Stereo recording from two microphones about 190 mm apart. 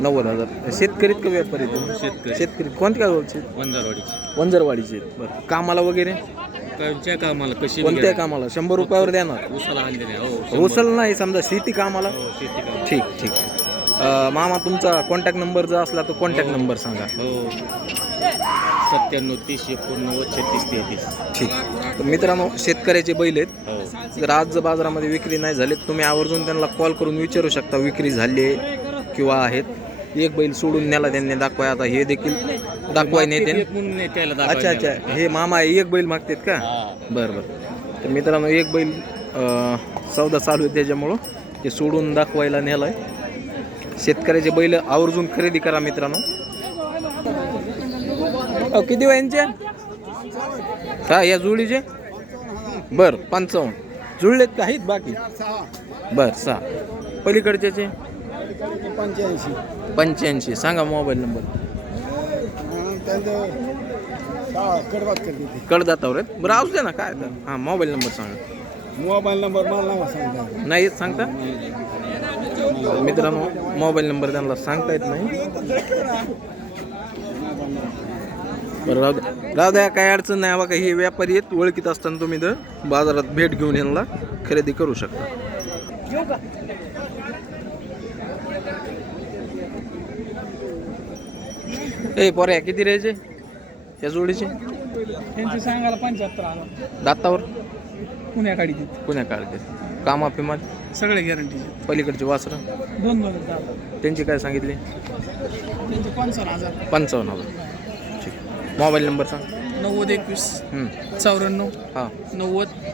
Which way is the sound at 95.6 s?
45° right (ahead or behind).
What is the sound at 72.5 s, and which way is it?
Chatter, 35° right (ahead or behind).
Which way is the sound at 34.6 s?
15° right (ahead or behind).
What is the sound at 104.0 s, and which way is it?
Speech, 10° right (ahead or behind).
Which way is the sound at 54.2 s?
15° right (ahead or behind).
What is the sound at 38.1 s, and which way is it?
A man's voice, 5° right (ahead or behind).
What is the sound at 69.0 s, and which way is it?
A man's voice, 35° right (ahead or behind).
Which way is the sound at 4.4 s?
20° right (ahead or behind).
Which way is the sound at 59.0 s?
40° right (ahead or behind).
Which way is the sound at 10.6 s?
10° right (ahead or behind).